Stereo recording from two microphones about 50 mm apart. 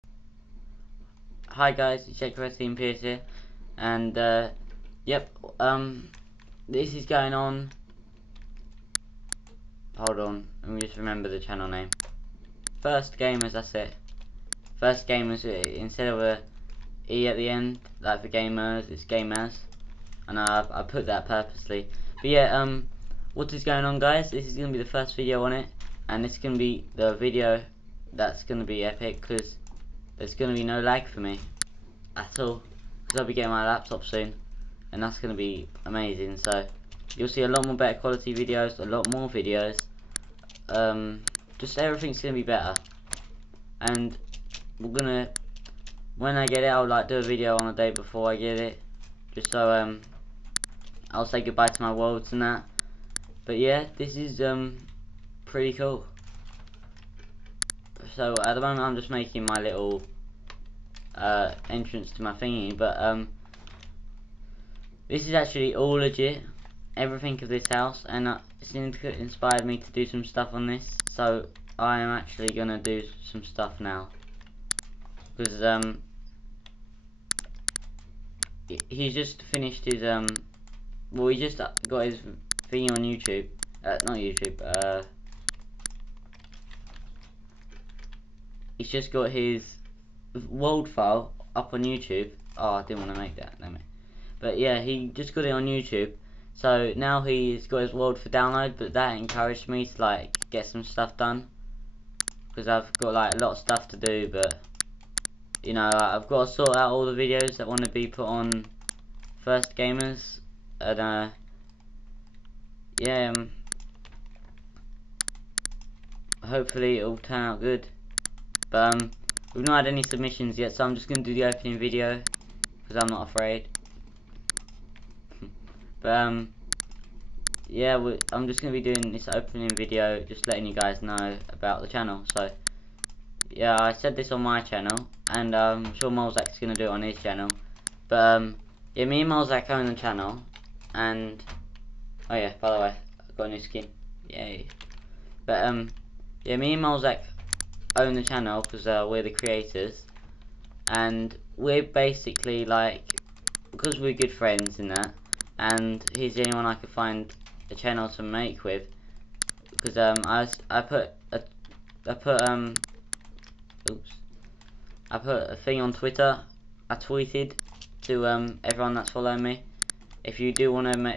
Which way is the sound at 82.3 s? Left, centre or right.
Centre.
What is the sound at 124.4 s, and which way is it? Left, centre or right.
Computer keyboard, centre.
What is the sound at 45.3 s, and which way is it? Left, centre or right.
Typing, centre.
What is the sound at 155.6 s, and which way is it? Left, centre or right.
Speech, centre.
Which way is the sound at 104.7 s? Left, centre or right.
Centre.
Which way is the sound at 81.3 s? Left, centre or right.
Left.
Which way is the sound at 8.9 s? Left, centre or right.
Centre.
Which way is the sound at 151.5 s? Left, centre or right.
Left.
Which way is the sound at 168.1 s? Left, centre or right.
Centre.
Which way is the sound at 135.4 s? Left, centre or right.
Left.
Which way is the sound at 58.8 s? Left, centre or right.
Left.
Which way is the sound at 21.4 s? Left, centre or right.
Left.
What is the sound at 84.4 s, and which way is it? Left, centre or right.
Speech, centre.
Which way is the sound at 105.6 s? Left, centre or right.
Left.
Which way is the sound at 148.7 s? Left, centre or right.
Left.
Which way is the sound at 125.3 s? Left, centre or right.
Left.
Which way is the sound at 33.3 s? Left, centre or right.
Left.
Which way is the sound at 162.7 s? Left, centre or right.
Centre.